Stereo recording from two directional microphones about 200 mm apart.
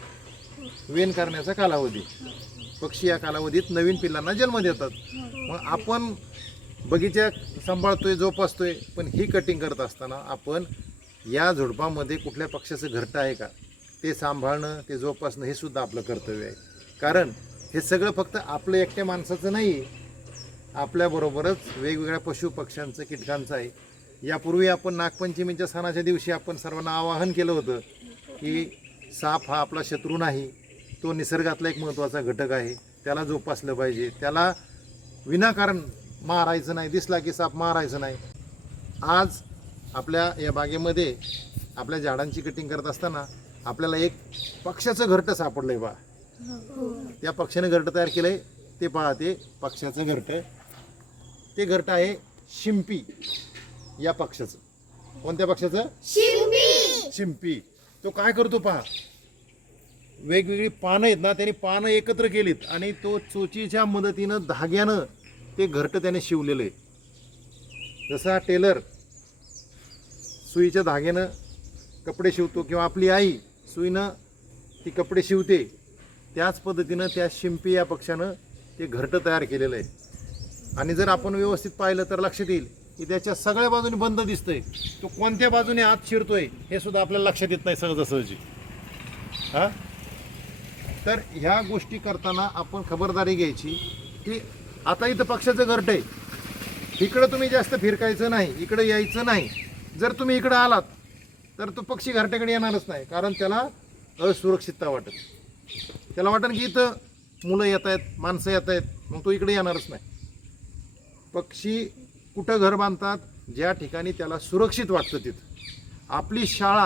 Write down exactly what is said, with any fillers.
Wien करण्याचा कालावधी. पक्षी या कालावधीत नवीन पिल्लांना जन्म देतात. मग आपण बगीचा सांभाळतोय, जोपासतोय, पण ही कटिंग करत असताना आपण या झुडपामध्ये कुठल्या पक्षाचं घरटं आहे का ते सांभाळणं, ते जोपासणं हे सुद्धा आपलं कर्तव्य आहे. कारण हे सगळं फक्त आपलं एकट्या माणसाचं नाही, आपल्याबरोबरच वेगवेगळ्या पशु पक्ष्यांचं, कीटकांचं आहे. यापूर्वी आपण नागपंचमीच्या सणाच्या दिवशी आपण सर्वांना आवाहन केलं होतं की साप हा आपला शत्रू नाही, तो निसर्गातला एक महत्त्वाचा घटक आहे, त्याला जोपासलं पाहिजे, त्याला विनाकारण मारायचं नाही, दिसला की साप मारायचं नाही. आज आपल्या या बागेमध्ये आपल्या झाडांची कटिंग करत असताना आपल्याला एक पक्ष्याचं घरटं सापडलं आहे बा. त्या पक्षाने घरटं तयार केलं आहे, ते पहा, ते पक्ष्याचं घरटं. ते घरटं आहे शिंपी या पक्षाचं. कोणत्या पक्षाचं? शिंपी. शिंपी. तो काय करतो पहा, वेगवेगळी पानं आहेत ना, त्यांनी पानं एकत्र केलीत आणि तो चोचीच्या मदतीनं धाग्यानं ते घरटं त्याने शिवलेलं आहे. जसा टेलर सुईच्या धाग्यानं कपडे शिवतो किंवा आपली आई सुईनं ती कपडे शिवते, त्याच पद्धतीनं त्या शिंपी या पक्षानं ते घरटं तयार केलेलं आहे. आणि जर आपण व्यवस्थित पाहिलं तर लक्षात येईल की त्याच्या सगळ्या बाजूने बंद दिसतंय. तो कोणत्या बाजूने आत शिरतोय हे सुद्धा आपल्याला लक्षात येत नाही सहजासहजी. हां, तर ह्या गोष्टी करताना आपण खबरदारी घ्यायची की आता इथं पक्षाचं घरटं आहे, इकडं तुम्ही जास्त फिरकायचं नाही, इकडं यायचं नाही. जर तुम्ही इकडं आलात तर तो पक्षी घरट्याकडे येणारच नाही, कारण त्याला असुरक्षितता वाटेल. त्याला वाटेल की इथं मुलं येत आहेत, माणसं येत आहेत, मग तो इकडे येणारच नाही. पक्षी कुठं घर बांधतात? ज्या ठिकाणी त्याला सुरक्षित वाटतं तिथं. आपली शाळा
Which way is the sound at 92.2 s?
20° right (ahead or behind).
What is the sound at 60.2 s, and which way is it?
A man's voice, 50° right (ahead or behind).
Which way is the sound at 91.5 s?
35° right (ahead or behind).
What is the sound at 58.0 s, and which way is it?
A man's voice, 45° right (ahead or behind).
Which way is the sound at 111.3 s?
Centre (ahead or behind).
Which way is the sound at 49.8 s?
25° right (ahead or behind).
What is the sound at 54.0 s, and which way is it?
Speech, 35° right (ahead or behind).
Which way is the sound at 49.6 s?
15° right (ahead or behind).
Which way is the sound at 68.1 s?
5° left (ahead or behind).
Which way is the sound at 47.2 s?
15° left (ahead or behind).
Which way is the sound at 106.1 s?
5° left (ahead or behind).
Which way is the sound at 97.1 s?
Centre (ahead or behind).